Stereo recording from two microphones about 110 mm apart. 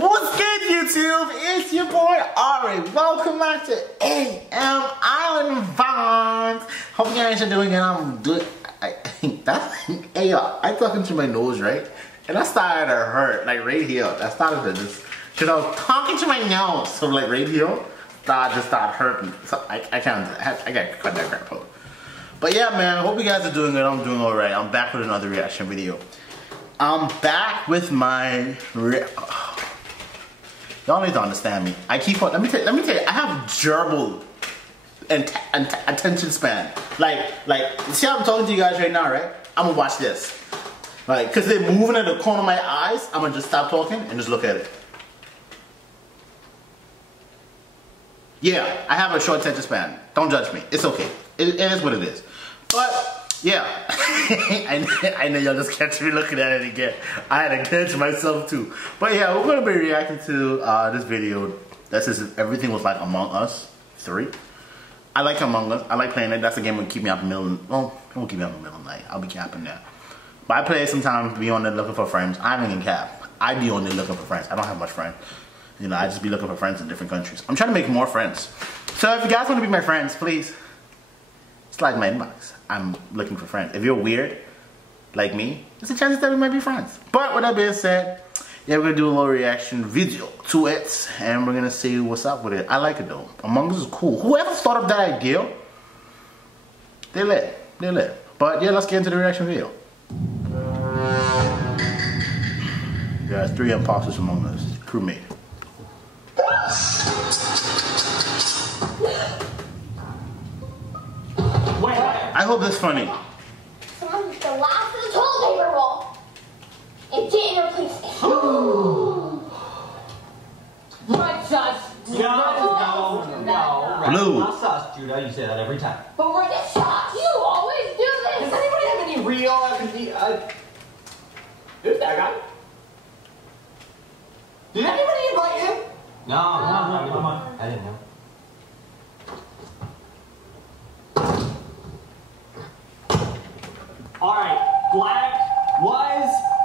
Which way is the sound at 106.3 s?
55° right (ahead or behind).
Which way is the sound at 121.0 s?
50° right (ahead or behind).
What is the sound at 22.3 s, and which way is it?
Speech, 5° right (ahead or behind).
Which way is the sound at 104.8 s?
5° right (ahead or behind).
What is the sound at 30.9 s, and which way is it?
Speech, 10° right (ahead or behind).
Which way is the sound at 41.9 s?
5° right (ahead or behind).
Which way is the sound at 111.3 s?
50° right (ahead or behind).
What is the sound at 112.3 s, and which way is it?
A man's voice, 10° right (ahead or behind).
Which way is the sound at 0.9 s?
15° right (ahead or behind).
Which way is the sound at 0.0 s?
10° right (ahead or behind).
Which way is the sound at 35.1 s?
10° right (ahead or behind).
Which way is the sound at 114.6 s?
55° right (ahead or behind).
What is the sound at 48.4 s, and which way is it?
Speech, 10° right (ahead or behind).